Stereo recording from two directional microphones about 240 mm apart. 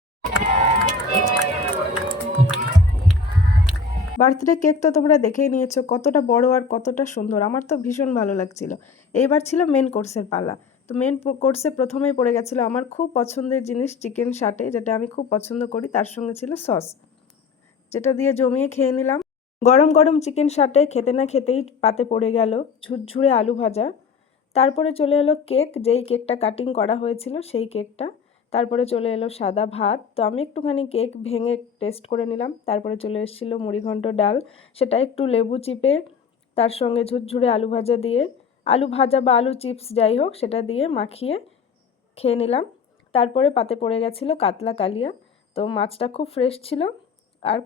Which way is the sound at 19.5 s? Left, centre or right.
Left.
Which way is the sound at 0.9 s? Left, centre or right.
Right.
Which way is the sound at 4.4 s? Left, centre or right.
Left.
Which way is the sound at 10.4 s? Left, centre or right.
Centre.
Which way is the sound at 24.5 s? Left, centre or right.
Left.